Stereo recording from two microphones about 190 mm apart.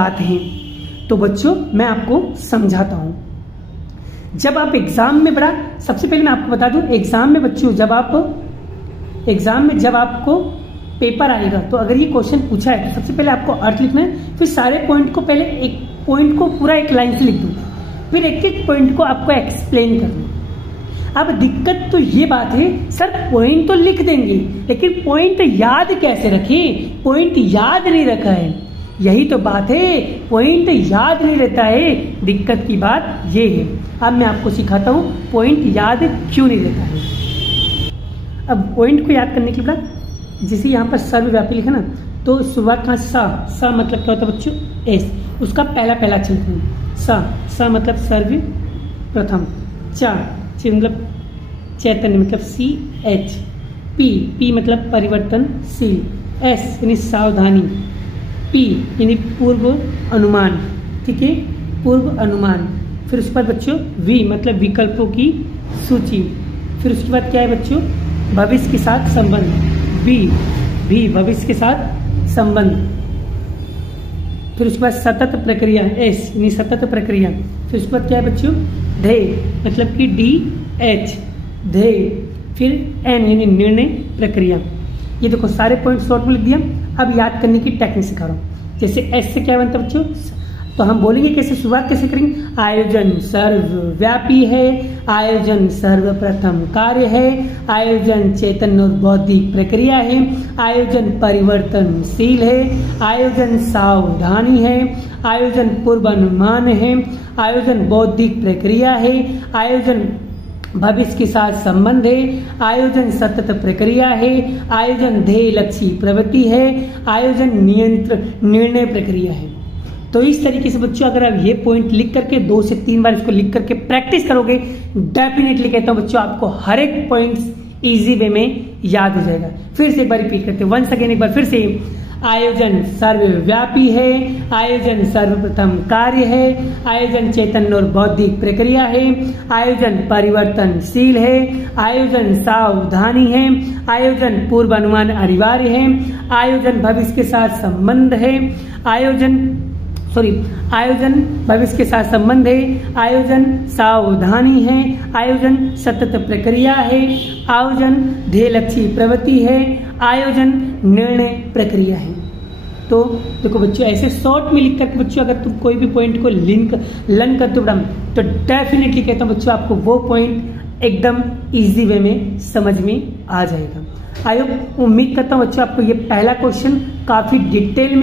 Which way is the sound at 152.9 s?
10° right (ahead or behind).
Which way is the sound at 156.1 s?
15° right (ahead or behind).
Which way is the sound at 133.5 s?
20° left (ahead or behind).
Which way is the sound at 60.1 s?
15° left (ahead or behind).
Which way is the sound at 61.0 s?
15° right (ahead or behind).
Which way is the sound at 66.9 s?
30° right (ahead or behind).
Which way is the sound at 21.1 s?
20° left (ahead or behind).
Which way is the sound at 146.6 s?
15° right (ahead or behind).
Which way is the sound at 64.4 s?
40° left (ahead or behind).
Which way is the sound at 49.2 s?
25° left (ahead or behind).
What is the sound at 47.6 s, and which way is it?
A woman's voice, 35° left (ahead or behind).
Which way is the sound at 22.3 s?
20° left (ahead or behind).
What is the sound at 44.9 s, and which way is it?
A woman's voice, 35° left (ahead or behind).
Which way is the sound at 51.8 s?
30° left (ahead or behind).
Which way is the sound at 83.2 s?
30° left (ahead or behind).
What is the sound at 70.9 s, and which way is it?
A woman's voice, 45° left (ahead or behind).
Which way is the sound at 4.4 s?
15° left (ahead or behind).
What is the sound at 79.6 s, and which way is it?
A woman's voice, 40° left (ahead or behind).